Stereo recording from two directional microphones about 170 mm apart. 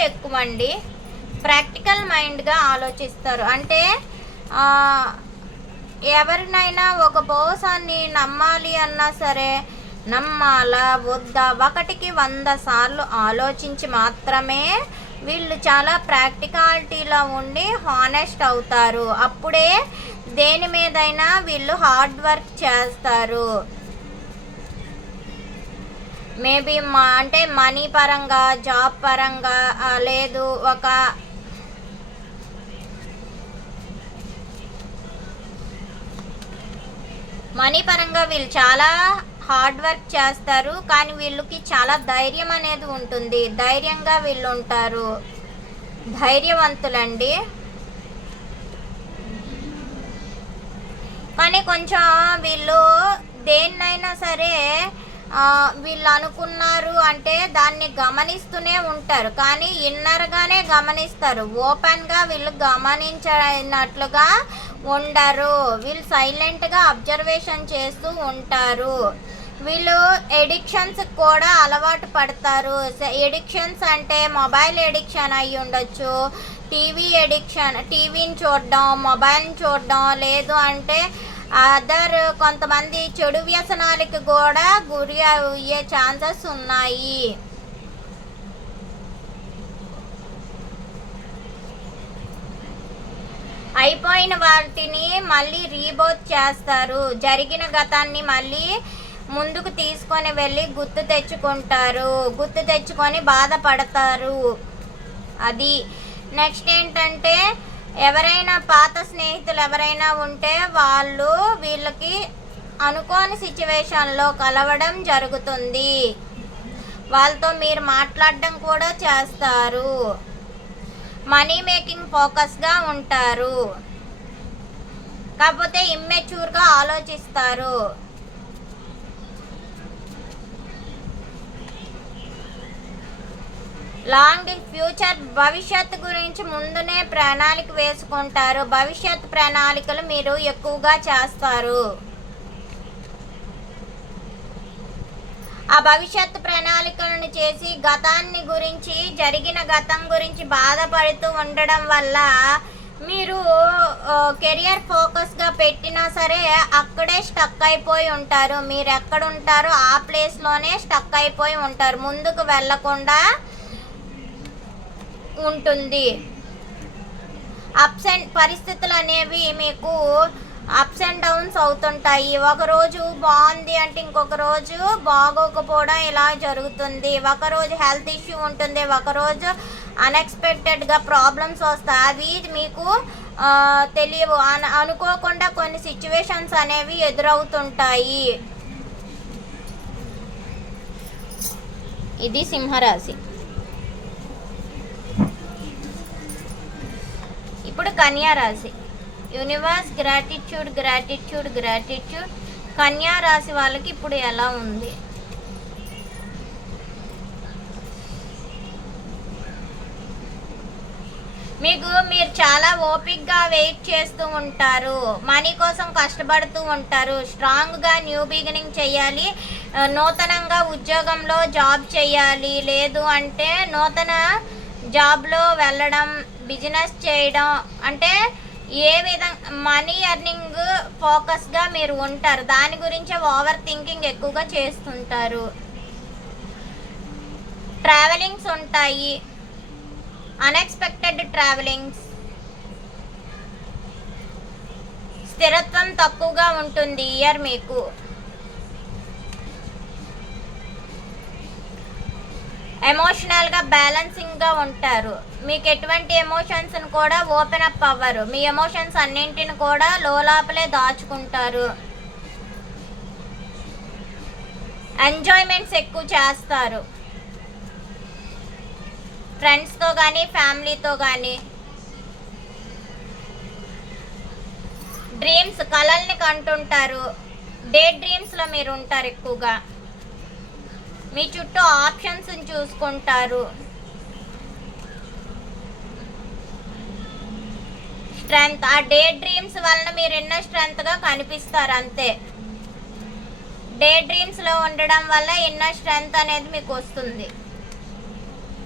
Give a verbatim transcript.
ఎక్కువ అండి. ప్రాక్టికల్ మైండ్గా ఆలోచిస్తారు. అంటే ఎవరినైనా ఒక పర్సన్ని నమ్మాలి అన్నా సరే నమ్మాలా వద్దా ఒకటికి వంద సార్లు ఆలోచించి మాత్రమే వీళ్ళు చాలా ప్రాక్టికాలిటీలో ఉండి హానెస్ట్ అవుతారు. అప్పుడే దేని మీదైనా వీళ్ళు హార్డ్ వర్క్ చేస్తారు. మేబీ మా అంటే మనీ పరంగా, జాబ్ పరంగా, లేదు ఒక మనీ పరంగా వీళ్ళు చాలా హార్డ్ వర్క్ చేస్తారు. కానీ వీళ్ళకి చాలా ధైర్యం అనేది ఉంటుంది. ధైర్యంగా వీళ్ళు ఉంటారు. ధైర్యవంతులండి. కానీ కొంచెం వీళ్ళు దేన్నైనా సరే వీళ్ళు అనుకున్నారు అంటే దాన్ని గమనిస్తూనే ఉంటారు. కానీ ఇన్నర్గానే గమనిస్తారు. ఓపెన్గా వీళ్ళు గమనించినట్లుగా ఉండరు. వీళ్ళు సైలెంట్గా అబ్జర్వేషన్ చేస్తూ ఉంటారు. వీళ్ళు ఎడిక్షన్స్ కూడా అలవాటు పడతారు. ఎడిక్షన్స్ అంటే మొబైల్ ఎడిక్షన్ అయి ఉండొచ్చు, టీవీ ఎడిక్షన్, టీవీని చూడడం, మొబైల్ని చూడడం, లేదు అంటే అదర్ కొంతమంది చెడు వ్యసనాలకి కూడా గురి అయ్యే ఛాన్సెస్ ఉన్నాయి. అయిపోయిన వాటిని మళ్ళీ రీబోత్ చేస్తారు. జరిగిన గతాన్ని మళ్ళీ ముందుకు తీసుకొని వెళ్ళి గుర్తు తెచ్చుకుంటారు. గుర్తు తెచ్చుకొని బాధపడతారు. అది నెక్స్ట్ ఏంటంటే ఎవరైనా పాత స్నేహితులు ఎవరైనా ఉంటే వాళ్ళు వీళ్ళకి అనుకోని సిచ్యువేషన్లో కలవడం జరుగుతుంది. వాళ్ళతో మీరు మాట్లాడడం కూడా చేస్తారు. మనీ మేకింగ్ ఫోకస్గా ఉంటారు. కాకపోతే ఇమ్మెచ్యూర్గా ఆలోచిస్తారు. లాంగ్ ఫ్యూచర్ భవిష్యత్తు గురించి ముందునే ప్రణాళిక వేసుకుంటారు. భవిష్యత్ ప్రణాళికలు మీరు ఎక్కువగా చేస్తారు. ఆ భవిష్యత్తు ప్రణాళికలను చేసి గతాన్ని గురించి, జరిగిన గతం గురించి బాధపడుతూ ఉండడం వల్ల మీరు కెరియర్ ఫోకస్గా పెట్టినా సరే అక్కడే స్టక్ అయిపోయి ఉంటారు. మీరు ఎక్కడ ఉంటారో ఆ ప్లేస్లోనే స్టక్ అయిపోయి ఉంటారు. ముందుకు వెళ్ళకుండా ఉంటుంది. అప్స్ అండ్ పరిస్థితులు అనేవి మీకు అప్స్ అండ్ డౌన్స్ అవుతుంటాయి. ఒకరోజు బాగుంది అంటే ఇంకొక రోజు బాగోకపోవడం ఇలా జరుగుతుంది. ఒకరోజు హెల్త్ ఇష్యూ ఉంటుంది, ఒకరోజు అన్ఎక్స్పెక్టెడ్గా ప్రాబ్లమ్స్ వస్తాయి. అవి మీకు తెలియవు. అనుకోకుండా కొన్ని సిచ్యువేషన్స్ అనేవి ఎదురవుతుంటాయి. ఇది సింహరాశి. ఇప్పుడు కన్యా రాశి. యూనివర్స్ గ్రాటిట్యూడ్ గ్రాటిట్యూడ్ గ్రాటిట్యూడ్ కన్యా రాశి వాళ్ళకి ఇప్పుడు ఎలా ఉంది? మీకు మీరు చాలా ఓపిక్గా వెయిట్ చేస్తూ ఉంటారు. మనీ కోసం కష్టపడుతూ ఉంటారు. స్ట్రాంగ్గా న్యూ బిగినింగ్ చేయాలి. నూతనంగా ఉద్యోగంలో జాబ్ చేయాలి, లేదు అంటే నూతన జాబ్లో వెళ్ళడం, బిజినెస్ చేయడం, అంటే ఏ విధంగా మనీ ఎర్నింగ్ ఫోకస్గా మీరు ఉంటారు. దాని గురించే ఓవర్ థింకింగ్ ఎక్కువగా చేస్తుంటారు. ట్రావెలింగ్స్ ఉంటాయి, అన్ఎక్స్పెక్టెడ్ ట్రావెలింగ్స్. స్థిరత్వం తక్కువగా ఉంటుంది ఇయర్ మీకు. ఎమోషనల్గా బ్యాలెన్సింగ్గా ఉంటారు. మీకు ఎటువంటి ఎమోషన్స్ని కూడా ఓపెన్ అప్ అవ్వరు. మీ ఎమోషన్స్ అన్నింటిని కూడా లోపలే దాచుకుంటారు. ఎంజాయ్మెంట్స్ ఎక్కువ చేస్తారు. ఫ్రెండ్స్తో కానీ ఫ్యామిలీతో కానీ. డ్రీమ్స్ కలల్ని కంటుంటారు. డే డ్రీమ్స్లో మీరు ఉంటారు ఎక్కువగా. మీ చుట్టూ ఆప్షన్స్ని చూసుకుంటారు. స్ట్రెంగ్త్, ఆ డే డ్రీమ్స్ వలన మీరు ఎన్నో స్ట్రెంగ్త్గా కనిపిస్తారు అంతే. డే డ్రీమ్స్లో ఉండడం వల్ల ఎన్నో స్ట్రెంగ్త్ అనేది మీకు వస్తుంది.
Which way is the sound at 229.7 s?
5° right (ahead or behind).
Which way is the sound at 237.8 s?
5° right (ahead or behind).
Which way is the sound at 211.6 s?
5° right (ahead or behind).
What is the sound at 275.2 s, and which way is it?
A woman's voice, 5° right (ahead or behind).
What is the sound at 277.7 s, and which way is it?
A woman's voice, 5° right (ahead or behind).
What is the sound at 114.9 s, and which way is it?
A woman's voice, 15° right (ahead or behind).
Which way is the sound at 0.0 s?
Centre (ahead or behind).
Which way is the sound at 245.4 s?
5° right (ahead or behind).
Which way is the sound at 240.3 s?
5° right (ahead or behind).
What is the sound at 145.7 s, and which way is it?
Speech, 20° right (ahead or behind).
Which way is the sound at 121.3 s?
5° right (ahead or behind).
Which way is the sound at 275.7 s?
Centre (ahead or behind).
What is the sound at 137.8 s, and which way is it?
Speech, 15° right (ahead or behind).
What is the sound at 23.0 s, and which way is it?
Speech, 15° right (ahead or behind).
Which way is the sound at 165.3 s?
20° right (ahead or behind).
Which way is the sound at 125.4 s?
5° right (ahead or behind).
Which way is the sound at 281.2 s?
5° right (ahead or behind).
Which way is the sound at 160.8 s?
20° right (ahead or behind).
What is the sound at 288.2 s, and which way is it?
A woman's voice, 5° right (ahead or behind).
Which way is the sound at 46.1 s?
15° right (ahead or behind).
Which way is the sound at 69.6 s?
15° right (ahead or behind).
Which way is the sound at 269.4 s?
5° right (ahead or behind).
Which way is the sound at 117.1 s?
15° right (ahead or behind).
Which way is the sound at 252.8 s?
10° right (ahead or behind).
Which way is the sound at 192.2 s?
25° left (ahead or behind).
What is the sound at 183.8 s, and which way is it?
Speech, 15° right (ahead or behind).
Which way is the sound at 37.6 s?
25° right (ahead or behind).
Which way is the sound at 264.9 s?
10° right (ahead or behind).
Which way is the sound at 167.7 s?
20° right (ahead or behind).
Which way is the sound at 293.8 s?
10° right (ahead or behind).